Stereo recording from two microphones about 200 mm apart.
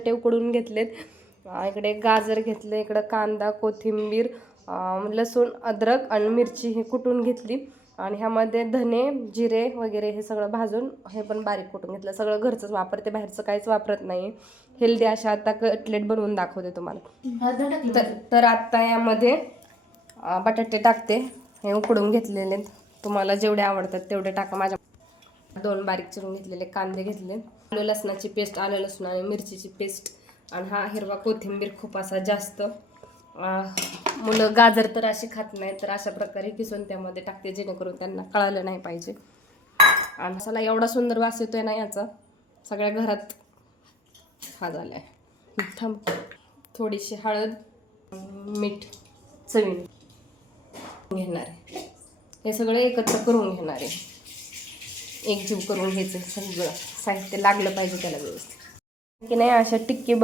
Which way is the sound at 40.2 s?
15° left (ahead or behind).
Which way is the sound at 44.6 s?
25° left (ahead or behind).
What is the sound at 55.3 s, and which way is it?
Speech, 15° left (ahead or behind).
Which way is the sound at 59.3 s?
5° right (ahead or behind).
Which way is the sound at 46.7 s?
25° left (ahead or behind).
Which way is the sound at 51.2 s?
25° left (ahead or behind).